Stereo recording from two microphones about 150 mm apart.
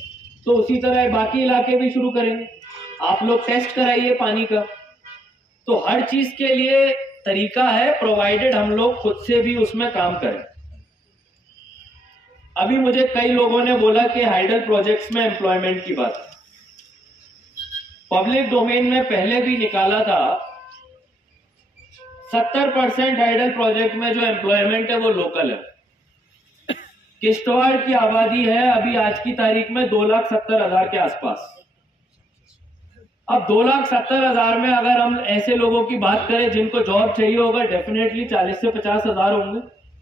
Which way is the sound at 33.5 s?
10° left (ahead or behind).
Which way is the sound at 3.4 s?
10° left (ahead or behind).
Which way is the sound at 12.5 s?
15° left (ahead or behind).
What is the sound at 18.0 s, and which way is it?
A man's voice, 10° left (ahead or behind).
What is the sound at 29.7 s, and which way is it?
Speech, 15° left (ahead or behind).